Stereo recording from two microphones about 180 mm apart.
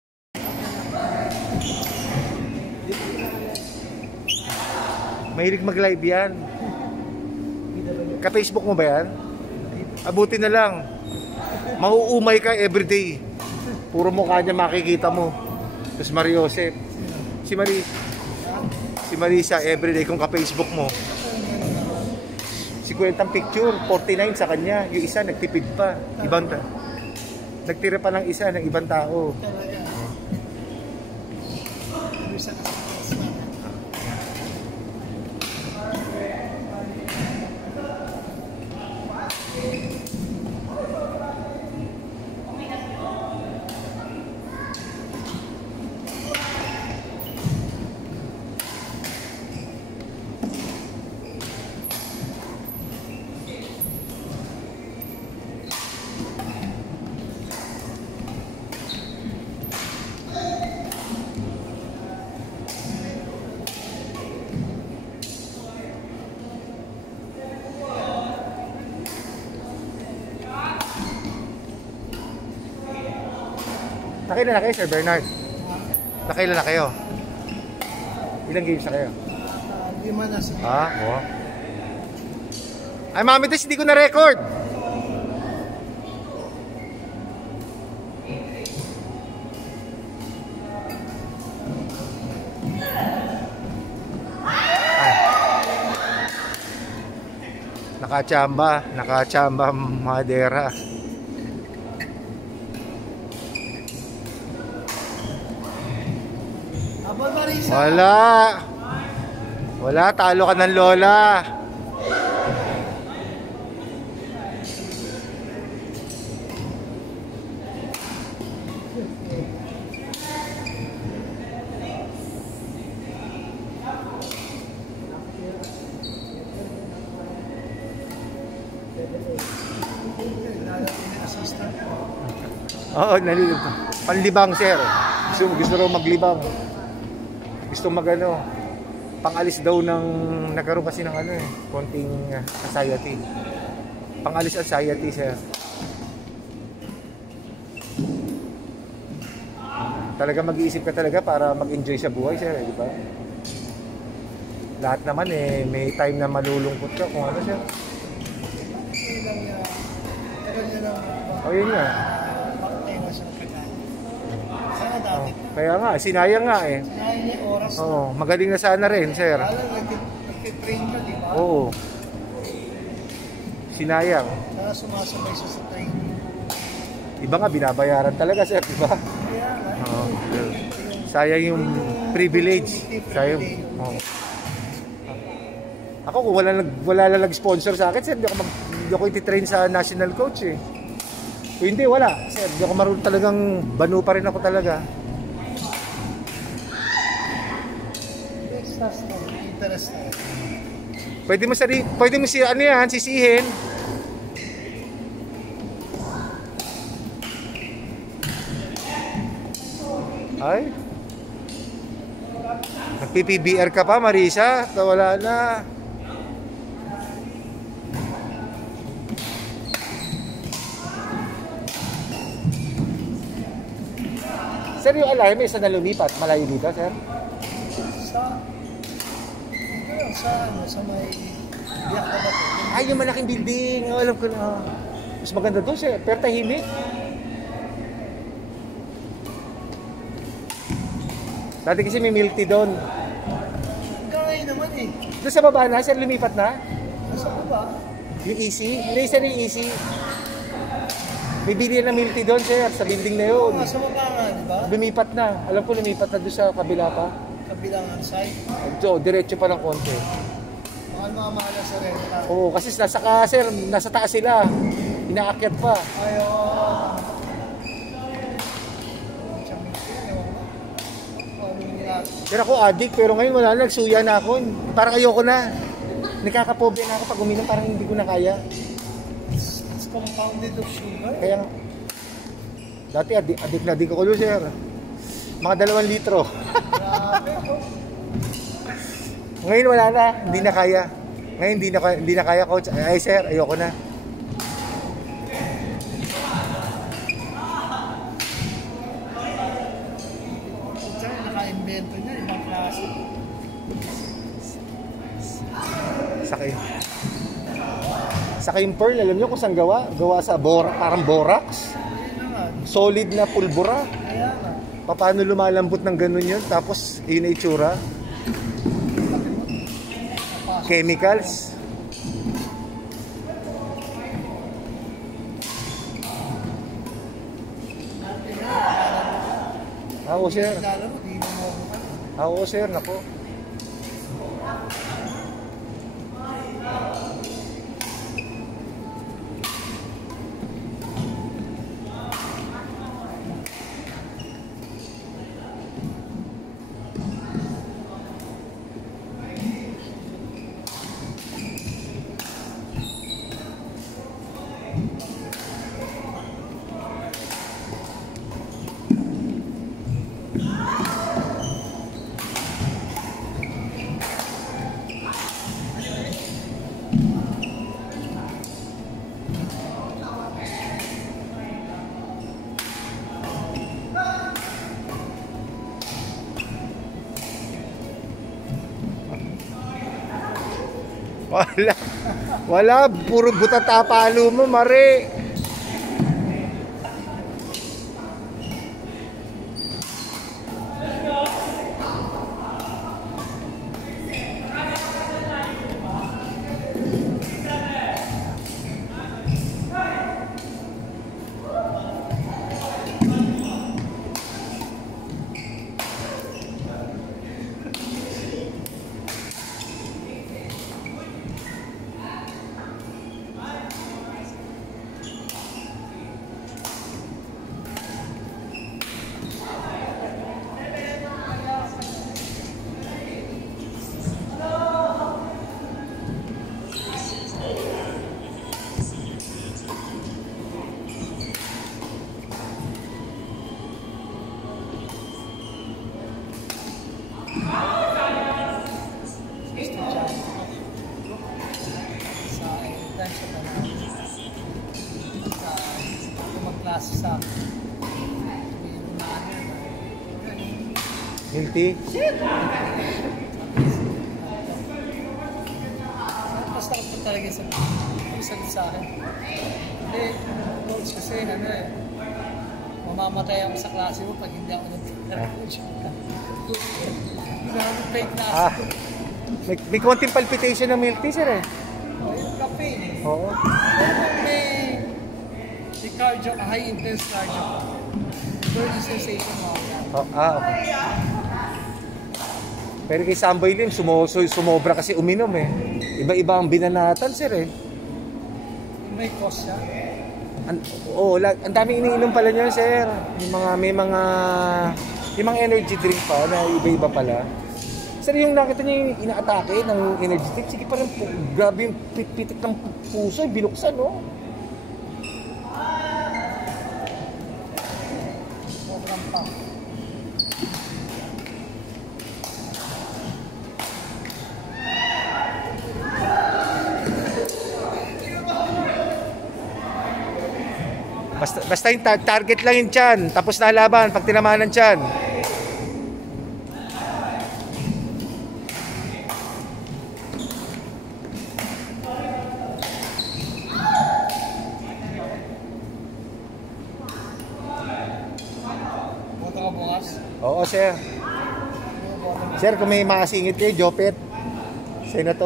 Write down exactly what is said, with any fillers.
Mahilig mag-live yan. Ka-Facebook mo ba yan? Abuti na lang. Mauumay ka everyday. Puro mukha niya makikita mo. Tapos Mariosep. Si Mari Si Marisa everyday kung ka-Facebook mo. Si Kwentang picture, forty-nine sa kanya. Yung isa nagtipid pa. Ibang ta. Nagtira pa ng isa ng ibang tao. Nakailan na kayo, Sir Bernard? Nakailan na kayo? Ilang games na kayo? Lima na siya. Ah, oo. Ay, Mami Tess, hindi ko na-record. Ay. Nakachamba, nakachamba madera. Wala. Wala, talo ka ng lola. Oo, nalilibang. Panlibang, sir. Gusto, gusto rin maglibang. Gusto magano, pangalis daw ng nagkaroon kasi ng ano eh, konting uh, anxiety. Pangalis anxiety siya. Talaga mag-iisip ka talaga para mag-enjoy sa buhay siya, di ba? Lahat naman eh, may time na malulungkot ka kung ano siya. Oh, yun nga. Oh, kaya nga, sinayang nga eh. Sinayang niya oras. Oo, magaling na sana rin, sir. Nag-train ka, di ba? Oo. Sinayang. Sana sumasabay siya sa training. Iba nga, binabayaran talaga, sir, di ba? Kaya nga. Oo. Sayang yung privilege. Sayang. Oo. Ako, kung wala, wala lang nag-sponsor sa akin, sir, hindi ako, mag, hindi ako iti-train sa national coach eh. Kung hindi, wala. Sir, hindi ako marunong talagang banu pa rin ako talaga. Pwede mo sari, pwede mo si ano yan, sisihin. Ay. Nag-P P B R ka pa, Marisa? Wala na. Sir, yung alay, may isa na lumipat. Malayo dito, sir? Sa... Sa, ano, sa may... Biyak na ba ito? Ay, yung malaking building. Oh, alam ko na. Mas maganda doon, sir. Pero tahimik. Dati kasi may milk tea doon. Gawin naman eh. Doon sa baba na, sir, lumipat na? Sa baba? Yung easy? Hindi, sir, yung easy. May bilhin na milk tea doon, sir, sa building na yun. Oo, sa baba nga, di ba? Lumipat na. Alam ko, lumipat na doon sa kabila pa. Kabilang side? So, diretso pa ng konti. Mahal mga mahala sa renta. Oo, kasi nasa ka, sir, nasa taas sila. Inaakyat pa. Ay, oo. Pero ako addict, pero ngayon wala na, nagsuya na ako. Parang ayoko na. Nakakapobia na ako pag uminom, parang hindi ko na kaya. It's compounded of sugar. Kaya Dati adik, adik na adik ako doon, sir. Mga dalawang litro. Ngayon wala na, hindi na kaya. Ngayon hindi na, hindi na kaya, coach. Ay sir, ayoko na. Sir, naka-invento niya, ibang klase. Sakay. Sakay yung pearl, alam niyo kung saan gawa? Gawa sa bora, parang borax. Solid na pulbura. Paano lumalambot ng ganun yun? Tapos yun na itsura. Chemicals. Oo sir. Oo sir, nako. Wala. Wala. Puro butatapalo mo, mare. Guilty? Basta ako talaga sa sagot sa akin. Hindi, coach kasi ano eh, mamamatay ako sa klase mo pag hindi ako nag-coach. Hindi ako nag-play klase ah, ko. May, may konting palpitation ng milk tea, sir eh. Oh, yung cafe eh. Oo. May, may cardio, high intense cardio. Burning sensation mo. Oh, ah, okay. Pero kay Samboy Lim, sumosoy, sumobra kasi uminom eh. Iba-iba ang binanatan, sir eh. May cost siya? Oo, oh, ang daming iniinom pala niya, sir. Yung mga, may mga, yung mga energy drink pa na iba-iba pala. Sir, yung nakita niya yung ina-atake ng energy drink, sige parang grabe yung pit-pitik ng puso, binuksan, no? Sobrang pa. Basta, basta yung tar target lang yung tiyan. Tapos na laban pag tinamaan ng tiyan. Boto ka bukas? Oo, sir. Sir, kung may makasingit kayo, Jopet. Senator.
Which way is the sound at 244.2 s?
65° right (ahead or behind).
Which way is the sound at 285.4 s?
20° right (ahead or behind).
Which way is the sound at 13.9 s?
10° right (ahead or behind).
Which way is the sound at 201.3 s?
10° right (ahead or behind).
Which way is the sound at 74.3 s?
15° right (ahead or behind).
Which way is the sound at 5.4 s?
15° left (ahead or behind).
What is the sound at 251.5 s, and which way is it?
Speech, 20° right (ahead or behind).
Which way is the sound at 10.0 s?
10° left (ahead or behind).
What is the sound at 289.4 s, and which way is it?
Speech, 15° right (ahead or behind).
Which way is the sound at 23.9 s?
15° right (ahead or behind).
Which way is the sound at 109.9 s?
Centre (ahead or behind).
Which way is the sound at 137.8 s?
15° right (ahead or behind).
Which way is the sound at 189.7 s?
10° right (ahead or behind).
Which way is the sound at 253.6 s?
60° right (ahead or behind).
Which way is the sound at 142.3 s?
15° right (ahead or behind).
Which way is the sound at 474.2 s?
60° right (ahead or behind).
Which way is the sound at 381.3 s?
5° right (ahead or behind).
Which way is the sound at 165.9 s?
10° right (ahead or behind).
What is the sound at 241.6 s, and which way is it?
Speech, 15° right (ahead or behind).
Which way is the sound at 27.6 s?
5° right (ahead or behind).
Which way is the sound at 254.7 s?
25° right (ahead or behind).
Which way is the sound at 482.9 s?
15° right (ahead or behind).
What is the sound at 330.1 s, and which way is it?
Speech, 20° right (ahead or behind).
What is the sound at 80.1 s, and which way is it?
A man's voice, 60° right (ahead or behind).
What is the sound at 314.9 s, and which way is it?
Speech, 20° right (ahead or behind).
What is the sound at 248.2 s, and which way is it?
Speech, 15° right (ahead or behind).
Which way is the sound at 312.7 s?
25° right (ahead or behind).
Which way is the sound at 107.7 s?
Centre (ahead or behind).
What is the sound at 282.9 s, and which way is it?
Speech, 25° right (ahead or behind).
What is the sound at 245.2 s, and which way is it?
Speech, 20° right (ahead or behind).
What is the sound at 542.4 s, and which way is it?
Speech, 15° right (ahead or behind).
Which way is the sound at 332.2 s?
20° right (ahead or behind).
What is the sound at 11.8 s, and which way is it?
A man's voice, 10° left (ahead or behind).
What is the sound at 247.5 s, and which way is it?
Music, 65° right (ahead or behind).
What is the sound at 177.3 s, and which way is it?
A man's voice, 15° right (ahead or behind).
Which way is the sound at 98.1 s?
Centre (ahead or behind).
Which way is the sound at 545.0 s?
15° right (ahead or behind).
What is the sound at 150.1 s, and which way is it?
Speech, 15° right (ahead or behind).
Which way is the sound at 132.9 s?
10° right (ahead or behind).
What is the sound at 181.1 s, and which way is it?
A man's voice, 10° right (ahead or behind).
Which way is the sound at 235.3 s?
20° right (ahead or behind).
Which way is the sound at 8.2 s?
10° left (ahead or behind).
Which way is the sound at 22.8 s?
15° right (ahead or behind).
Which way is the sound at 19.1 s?
5° right (ahead or behind).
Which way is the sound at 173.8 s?
10° right (ahead or behind).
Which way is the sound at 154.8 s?
10° right (ahead or behind).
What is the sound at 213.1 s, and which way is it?
Speech, centre (ahead or behind).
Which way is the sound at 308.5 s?
25° right (ahead or behind).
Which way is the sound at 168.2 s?
5° right (ahead or behind).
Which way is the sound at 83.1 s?
Centre (ahead or behind).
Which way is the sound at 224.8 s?
20° right (ahead or behind).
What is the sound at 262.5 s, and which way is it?
Speech, 20° right (ahead or behind).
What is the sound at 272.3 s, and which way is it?
Speech, 20° right (ahead or behind).